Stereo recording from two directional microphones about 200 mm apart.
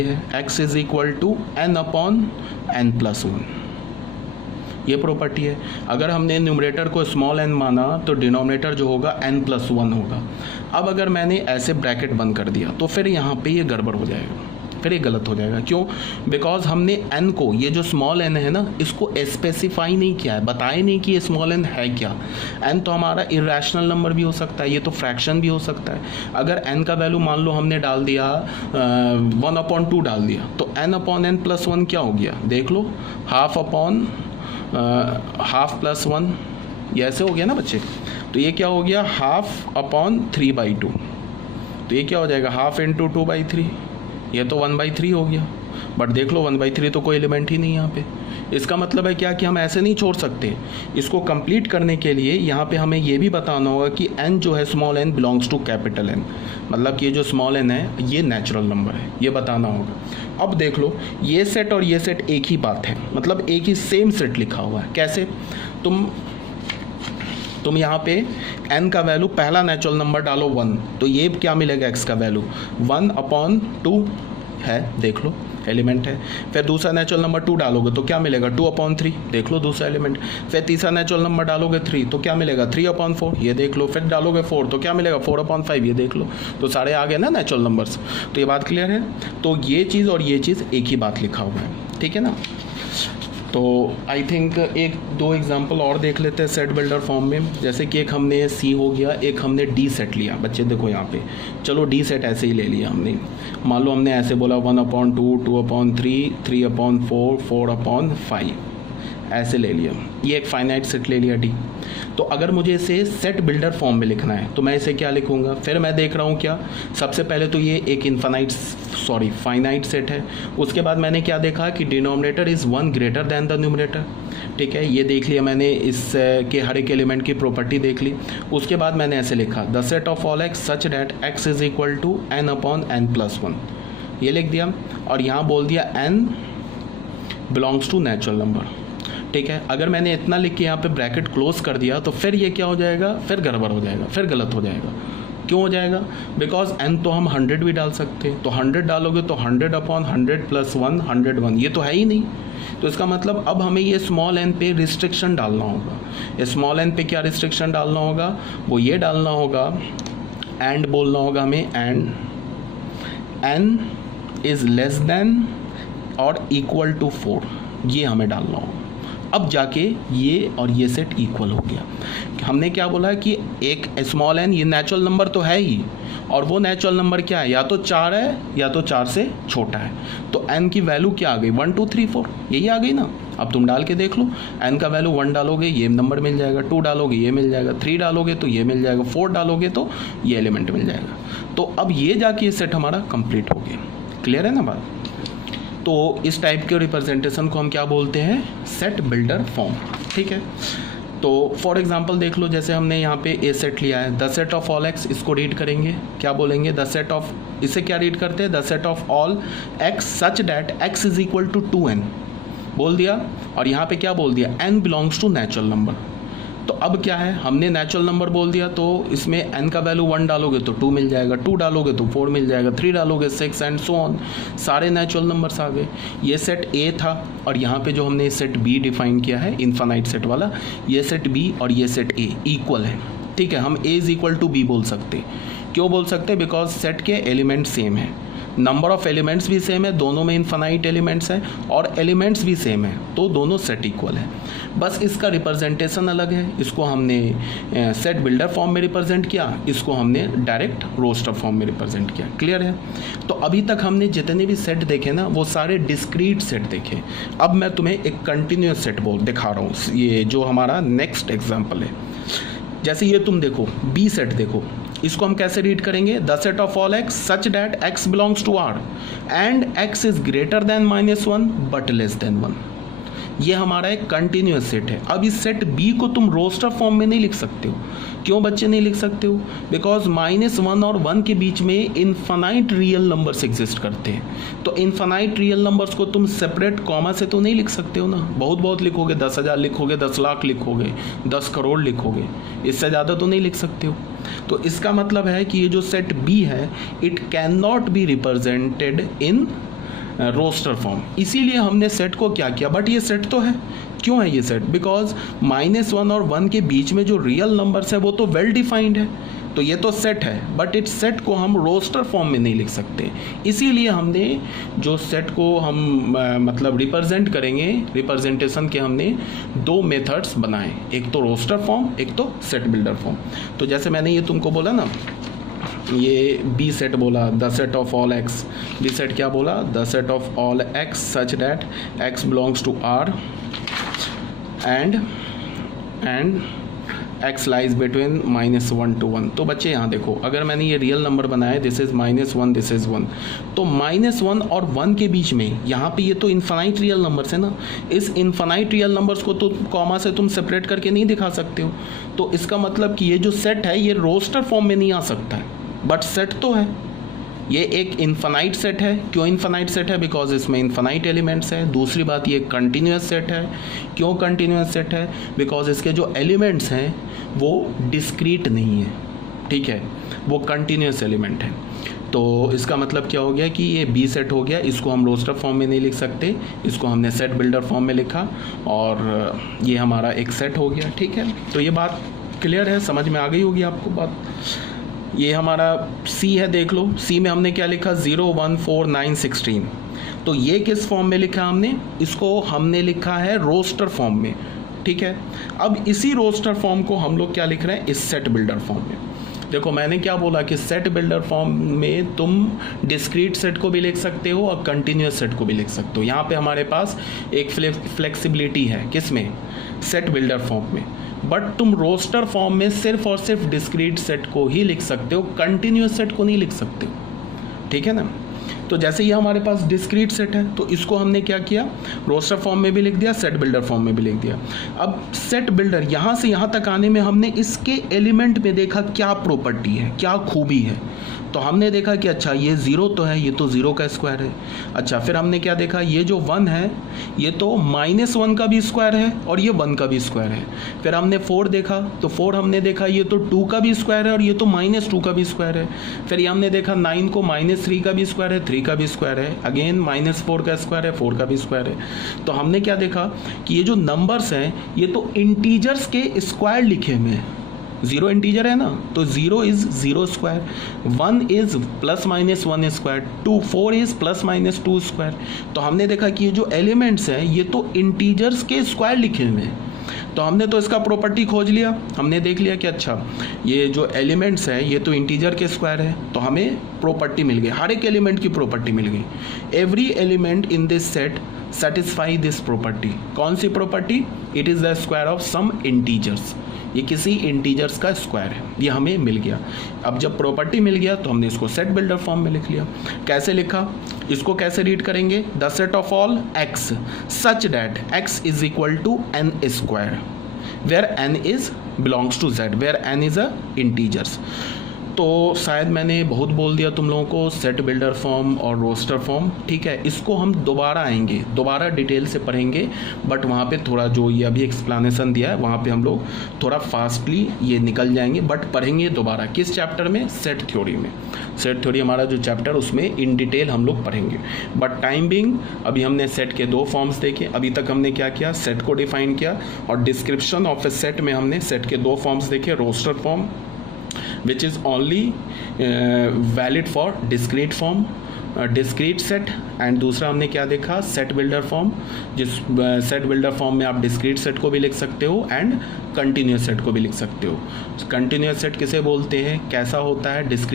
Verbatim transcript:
x is equal to N upon N plus one, ये property है। अगर हमने न्यूमरेटर को स्मॉल एन माना तो डिनोमिनेटर जो होगा एन प्लस वन होगा। अब अगर मैंने ऐसे ब्रैकेट बंद कर दिया तो फिर यहाँ पे ये गड़बड़ हो जाएगा, फिर ये गलत हो जाएगा। क्यों? बिकॉज हमने एन को, ये जो स्मॉल एन है ना, इसको स्पेसिफाई नहीं किया है, बताए नहीं कि ये स्मॉल एन है क्या। एन तो हमारा इरेशनल नंबर भी हो सकता है, ये तो फ्रैक्शन भी हो सकता है। अगर एन का वैल्यू मान लो हमने डाल दिया वन अपॉन टू डाल दिया तो N upon N plus one क्या हो गया, देख लो, half upon half plus one, ये ऐसे हो गया ना बच्चे। तो ये क्या हो गया, half upon three by two, तो ये क्या हो जाएगा, half into two by three, ये तो वन बाई थ्री हो गया। बट देख लो वन बाई थ्री तो कोई एलिमेंट ही नहीं यहाँ पे। इसका मतलब है क्या कि हम ऐसे नहीं छोड़ सकते। इसको कंप्लीट करने के लिए यहाँ पे हमें ये भी बताना होगा कि n जो है small n belongs to capital N, मतलब कि ये जो स्मॉल n है ये नेचुरल नंबर है, ये बताना होगा। अब देख लो ये सेट और ये सेट एक ही बात है, मतलब एक ही सेम सेट लिखा हुआ है। कैसे? तुम तुम यहाँ पे n का वैल्यू, पहला नेचुरल नंबर डालो वन, तो ये क्या मिलेगा, x का वैल्यू वन अपॉन टू है, देख लो एलिमेंट है। फिर दूसरा नेचुरल नंबर टू डालोगे तो क्या मिलेगा, टू अपॉन थ्री, देख लो दूसरा एलिमेंट। फिर तीसरा नेचुरल नंबर डालोगे थ्री तो क्या मिलेगा, थ्री अपॉन फोर, ये देख लो। फिर डालोगे फोर तो क्या मिलेगा, फोर अपॉन फाइव, ये देख लो। तो सारे आ गए ना नेचुरल नंबर्स। तो ये बात क्लियर है। तो ये चीज़ और ये चीज़ एक ही बात लिखा हुआ है, ठीक है ना। तो आई थिंक एक दो एग्जांपल और देख लेते हैं सेट बिल्डर फॉर्म में। जैसे कि एक हमने सी हो गया, एक हमने डी सेट लिया। बच्चे देखो यहाँ पे, चलो डी सेट ऐसे ही ले लिया हमने। मान लो हमने ऐसे बोला one upon two, two upon three, three upon four, four upon five, ऐसे ले लिया। ये एक फाइनाइट सेट ले लिया डी। तो अगर मुझे इसे सेट बिल्डर फॉर्म में लिखना है तो मैं इसे क्या लिखूंगा, फिर मैं देख रहा हूँ क्या, सबसे पहले तो ये एक इन्फाइनाइट सॉरी फाइनाइट सेट है। उसके बाद मैंने क्या देखा कि denominator is one greater than the numerator, ठीक है, ये देख लिया मैंने, इस के हर एक एलिमेंट की प्रॉपर्टी देख ली। उसके बाद मैंने ऐसे लिखा the set of all x such that x is equal to N upon N plus one, ये लिख दिया। और यहाँ बोल दिया N belongs to natural number, ठीक है। अगर मैंने इतना लिख के यहाँ पे ब्रैकेट क्लोज कर दिया तो फिर ये क्या हो जाएगा, फिर गड़बड़ हो जाएगा, फिर गलत हो जाएगा। क्यों हो जाएगा? बिकॉज n तो हम हंड्रेड भी डाल सकते हैं, तो हंड्रेड डालोगे तो hundred upon hundred plus one, hundred one, ये तो है ही नहीं। तो इसका मतलब अब हमें ये स्मॉल n पे रिस्ट्रिक्शन डालना होगा। ये स्मॉल n पे क्या रिस्ट्रिक्शन डालना होगा, वो ये डालना होगा, एंड बोलना होगा हमें, and n is less than और इक्वल टू फोर, ये हमें डालना होगा। अब जाके ये और ये सेट इक्वल हो गया। हमने क्या बोला कि एक स्मॉल एन ये नेचुरल नंबर तो है ही, और वो नेचुरल नंबर क्या है, या तो चार है या तो चार से छोटा है। तो एन की वैल्यू क्या आ गई, वन टू थ्री फोर, यही आ गई ना। अब तुम डाल के देख लो, एन का वैल्यू वन डालोगे ये नंबर मिल जाएगा, टू डालोगे ये मिल जाएगा, थ्री डालोगे तो ये मिल जाएगा, फोर डालोगे तो ये एलिमेंट मिल जाएगा। तो अब ये जाके ये सेट हमारा कंप्लीट हो गया। क्लियर है ना बात? तो इस टाइप के रिप्रेजेंटेशन को हम क्या बोलते हैं, सेट बिल्डर फॉर्म, ठीक है। तो फॉर एग्जांपल देख लो, जैसे हमने यहाँ पे ए सेट लिया है, the set of all x, इसको रीड करेंगे, क्या बोलेंगे, द सेट ऑफ, इसे क्या रीड करते हैं, the set of all x such that x is equal to to N बोल दिया। और यहाँ पे क्या बोल दिया, N belongs to natural number. तो अब क्या है, हमने नेचुरल नंबर बोल दिया, तो इसमें n का वैल्यू वन डालोगे तो टू मिल जाएगा, टू डालोगे तो फोर मिल जाएगा, थ्री डालोगे सिक्स एंड सो ऑन, सारे नेचुरल नंबर्स आ गए। ये सेट A था, और यहाँ पे जो हमने सेट B डिफाइन किया है इन्फाइनाइट सेट वाला, ये सेट B और ये सेट A इक्वल है, ठीक है। हम A is equal to B बोल सकते हैं। क्यों बोल सकते हैं? बिकॉज सेट के एलिमेंट सेम है, नंबर ऑफ एलिमेंट्स भी सेम है, दोनों में इन्फाइनाइट एलिमेंट्स हैं, और एलिमेंट्स भी सेम है, तो दोनों सेट इक्वल है। बस इसका रिप्रेजेंटेशन अलग है। इसको हमने सेट बिल्डर फॉर्म में रिप्रेजेंट किया, इसको हमने डायरेक्ट रोस्टर फॉर्म में रिप्रेजेंट किया। क्लियर है? तो अभी तक हमने जितने भी सेट देखे ना, वो सारे डिस्क्रीट सेट देखे। अब मैं तुम्हें एक कंटिन्यूस सेट बोल दिखा रहा हूँ, ये जो हमारा नेक्स्ट एग्जाम्पल है। जैसे ये तुम देखो, बी सेट देखो, इसको हम कैसे रीड करेंगे, the set of all x such that x belongs to are and x is greater than minus one but less than one. ये हमारा एक कंटिन्यूअस सेट है। अब इस सेट बी को तुम रोस्टर फॉर्म में नहीं लिख सकते हो, क्यों बच्चे नहीं लिख सकते हो? बिकॉज माइनस वन और वन के बीच में इनफाइनाइट रियल नंबर्स एग्जिस्ट करते हैं। तो इनफाइनाइट रियल नंबर्स को तुम सेपरेट कॉमा से तो नहीं लिख सकते हो ना। बहुत बहुत लिखोगे, दस हज़ार लिखोगे, दस लाख लिखोगे, दस करोड़ लिखोगे, इससे ज़्यादा तो नहीं लिख सकते हो। तो इसका मतलब है कि ये जो सेट बी है it can not be represented in roster form. इसीलिए हमने सेट को क्या किया, बट ये सेट तो है। क्यों है ये सेट? बिकॉज माइनस वन और वन के बीच में जो रियल नंबर्स है वो तो वेल डिफाइंड है, तो ये तो सेट है, बट इस सेट को हम रोस्टर फॉर्म में नहीं लिख सकते। इसीलिए हमने जो सेट को हम आ, मतलब रिप्रेजेंट करेंगे, रिप्रेजेंटेशन के हमने दो मेथड्स बनाए, एक तो रोस्टर फॉर्म, एक तो सेट बिल्डर फॉर्म। तो जैसे मैंने ये तुमको बोला ना, ये बी सेट बोला, the set of all x. B set क्या बोला? The set of all x such that x belongs to are and and x lies between minus one two one. तो बच्चे यहाँ देखो, अगर मैंने ये रियल नंबर बनाया, this is minus one, this is one, तो माइनस वन और वन के बीच में यहाँ पे ये तो इनफाइनाइट रियल नंबर्स है ना। इस इनफाइनाइट रियल नंबर्स को तो कॉमा से तुम सेपरेट करके नहीं दिखा सकते हो। तो इसका मतलब कि ये जो सेट है ये रोस्टर फॉर्म में नहीं आ सकता है, बट सेट तो है। ये एक इनफाइनाइट सेट है। क्यों इनफाइनाइट सेट है? बिकॉज इसमें इनफाइनाइट एलिमेंट्स है। दूसरी बात, ये कंटिन्यूस सेट है। क्यों कंटिन्यूस सेट है? बिकॉज इसके जो एलिमेंट्स हैं वो डिस्क्रीट नहीं है, ठीक है, वो कंटिन्यूस एलिमेंट है। तो इसका मतलब क्या हो गया कि ये बी सेट हो गया, इसको हम रोस्टर फॉर्म में नहीं लिख सकते, इसको हमने सेट बिल्डर फॉर्म में लिखा और ये हमारा एक सेट हो गया, ठीक है। तो ये बात क्लियर है, समझ में आ गई होगी आपको बात। ये हमारा सी है, देख लो, सी में हमने क्या लिखा? Zero one four nine sixteen. तो ये किस फॉर्म में लिखा हमने? इसको हमने लिखा है रोस्टर फॉर्म में, ठीक है। अब इसी रोस्टर फॉर्म को हम लोग क्या लिख रहे हैं? इस सेट बिल्डर फॉर्म में। देखो मैंने क्या बोला कि सेट बिल्डर फॉर्म में तुम डिस्क्रीट सेट को भी लिख सकते हो और कंटिन्यूस सेट को भी लिख सकते हो। यहाँ पे हमारे पास एक फ्लेक्सिबिलिटी है, किसमें? सेट बिल्डर फॉर्म में। बट तुम रोस्टर फॉर्म में सिर्फ और सिर्फ डिस्क्रीट सेट को ही लिख सकते हो, कंटिन्यूस सेट को नहीं लिख सकते हो, ठीक है ना। तो जैसे ये हमारे पास डिस्क्रीट सेट है तो इसको हमने क्या किया? रोस्टर फॉर्म में भी लिख दिया, सेट बिल्डर फॉर्म में भी लिख दिया। अब सेट बिल्डर यहाँ से यहाँ तक आने में हमने इसके एलिमेंट में देखा क्या प्रॉपर्टी है, क्या खूबी है। तो हमने देखा कि अच्छा ये ज़ीरो तो है, ये तो ज़ीरो का स्क्वायर है। अच्छा फिर हमने क्या देखा? ये जो वन है ये तो माइनस वन का भी स्क्वायर है और ये वन का भी स्क्वायर है। फिर हमने फोर देखा, तो फोर हमने देखा ये तो टू का भी स्क्वायर है और ये तो माइनस टू का भी स्क्वायर है। फिर ये हमने देखा नाइन को माइनस थ्री का भी स्क्वायर है, थ्री का भी स्क्वायर है, अगेन माइनस फोर का स्क्वायर है, फोर का भी स्क्वायर है। तो हमने क्या देखा कि ये जो नंबर्स हैं ये तो इंटीजर्स के स्क्वायर लिखे हुए हैं। जीरो इंटीजर है ना, तो zero is zero square, one is plus minus one square, to four is plus minus two square. तो हमने देखा कि ये जो एलिमेंट्स हैं ये तो इंटीजर्स के स्क्वायर लिखे हुए हैं। तो हमने तो इसका प्रॉपर्टी खोज लिया, हमने देख लिया कि अच्छा ये जो एलिमेंट्स है ये तो इंटीजर के स्क्वायर है, तो हमें प्रॉपर्टी मिल गई, हर एक एलिमेंट की प्रॉपर्टी मिल गई। Every element in this set satisfy this property. कौन सी property? It is the square of some integers, ये किसी इंटीजर्स का स्क्वायर है, ये हमें मिल गया। अब जब प्रॉपर्टी मिल गया तो हमने इसको सेट बिल्डर फॉर्म में लिख लिया। कैसे लिखा? इसको कैसे रीड करेंगे? The set of all x such that x is equal to N square where N is belongs to Z, where N is a integers. तो शायद मैंने बहुत बोल दिया तुम लोगों को सेट बिल्डर फॉर्म और रोस्टर फॉर्म, ठीक है। इसको हम दोबारा आएंगे, दोबारा डिटेल से पढ़ेंगे, बट वहाँ पे थोड़ा जो ये अभी एक्सप्लेनेशन दिया है वहाँ पे हम लोग थोड़ा फास्टली ये निकल जाएंगे, बट पढ़ेंगे दोबारा। किस चैप्टर में? सेट थ्योरी में। सेट थ्योरी हमारा जो चैप्टर उसमें इन डिटेल हम लोग पढ़ेंगे। बट टाइम बिंग अभी हमने सेट के दो फॉर्म्स देखे। अभी तक हमने क्या किया? सेट को डिफाइन किया और डिस्क्रिप्शन ऑफ ए सेट में हमने सेट के दो फॉर्म्स देखे, roster form which is only uh, valid for discrete form, uh, discrete set, and दूसरा हमने क्या देखा? set builder form, जिस uh, set builder form में आप discrete set को भी लिख सकते हो and continuous set को भी लिख सकते हो। continuous set किसे बोलते हैं, कैसा होता है? discrete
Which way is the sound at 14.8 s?
45° left (ahead or behind).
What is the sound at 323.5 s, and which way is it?
Speech, 50° left (ahead or behind).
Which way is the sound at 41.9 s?
45° left (ahead or behind).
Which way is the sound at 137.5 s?
40° left (ahead or behind).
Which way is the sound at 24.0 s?
45° left (ahead or behind).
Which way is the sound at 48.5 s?
45° left (ahead or behind).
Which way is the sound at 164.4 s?
45° left (ahead or behind).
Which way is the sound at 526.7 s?
45° left (ahead or behind).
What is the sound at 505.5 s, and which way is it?
Speech, 50° left (ahead or behind).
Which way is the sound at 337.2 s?
50° left (ahead or behind).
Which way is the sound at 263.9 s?
50° left (ahead or behind).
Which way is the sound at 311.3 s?
50° left (ahead or behind).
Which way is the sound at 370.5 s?
45° left (ahead or behind).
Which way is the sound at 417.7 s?
50° left (ahead or behind).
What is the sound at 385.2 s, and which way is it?
Speech, 50° left (ahead or behind).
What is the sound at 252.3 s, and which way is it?
A man's voice, 50° left (ahead or behind).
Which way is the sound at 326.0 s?
50° left (ahead or behind).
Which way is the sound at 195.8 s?
45° left (ahead or behind).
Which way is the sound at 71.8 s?
50° left (ahead or behind).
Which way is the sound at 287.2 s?
50° left (ahead or behind).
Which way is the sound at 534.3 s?
45° left (ahead or behind).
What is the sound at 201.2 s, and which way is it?
Speech, 45° left (ahead or behind).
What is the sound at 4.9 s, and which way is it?
Speech, 45° left (ahead or behind).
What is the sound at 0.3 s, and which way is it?
Speech, 45° left (ahead or behind).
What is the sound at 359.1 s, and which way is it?
Speech, 45° left (ahead or behind).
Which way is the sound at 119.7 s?
45° left (ahead or behind).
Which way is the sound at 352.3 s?
45° left (ahead or behind).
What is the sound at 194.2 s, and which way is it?
Speech, 45° left (ahead or behind).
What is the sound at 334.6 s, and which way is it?
Speech, 50° left (ahead or behind).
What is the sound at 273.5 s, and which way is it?
A man's voice, 45° left (ahead or behind).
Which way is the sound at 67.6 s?
45° left (ahead or behind).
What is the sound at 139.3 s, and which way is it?
A man's voice, 45° left (ahead or behind).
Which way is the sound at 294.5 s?
50° left (ahead or behind).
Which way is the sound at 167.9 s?
45° left (ahead or behind).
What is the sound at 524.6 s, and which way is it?
Speech, 45° left (ahead or behind).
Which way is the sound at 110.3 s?
45° left (ahead or behind).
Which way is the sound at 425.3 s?
50° left (ahead or behind).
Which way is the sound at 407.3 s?
45° left (ahead or behind).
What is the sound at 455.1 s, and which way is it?
Speech, 50° left (ahead or behind).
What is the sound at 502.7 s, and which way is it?
Speech, 50° left (ahead or behind).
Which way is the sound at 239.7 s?
45° left (ahead or behind).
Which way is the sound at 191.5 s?
45° left (ahead or behind).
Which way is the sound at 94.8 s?
45° left (ahead or behind).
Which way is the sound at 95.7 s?
50° left (ahead or behind).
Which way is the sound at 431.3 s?
55° left (ahead or behind).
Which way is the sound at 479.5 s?
50° left (ahead or behind).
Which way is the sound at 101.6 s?
40° left (ahead or behind).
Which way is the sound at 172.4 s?
45° left (ahead or behind).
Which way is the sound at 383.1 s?
50° left (ahead or behind).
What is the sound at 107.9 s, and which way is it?
Speech, 40° left (ahead or behind).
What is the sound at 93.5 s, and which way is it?
A man's voice, 45° left (ahead or behind).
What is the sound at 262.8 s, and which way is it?
A man's voice, 50° left (ahead or behind).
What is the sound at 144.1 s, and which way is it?
A man's voice, 40° left (ahead or behind).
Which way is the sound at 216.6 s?
45° left (ahead or behind).